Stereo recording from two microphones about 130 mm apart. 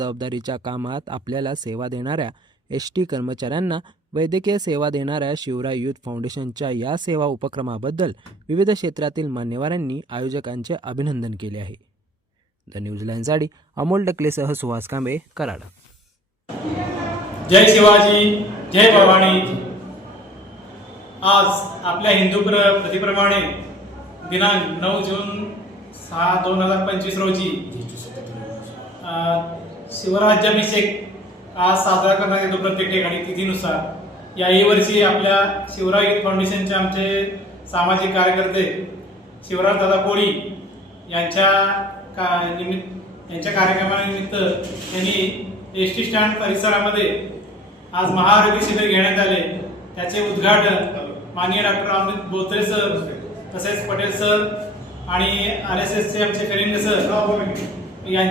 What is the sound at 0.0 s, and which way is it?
Speech, 35° right (ahead or behind).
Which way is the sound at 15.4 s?
5° right (ahead or behind).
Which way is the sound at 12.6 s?
25° right (ahead or behind).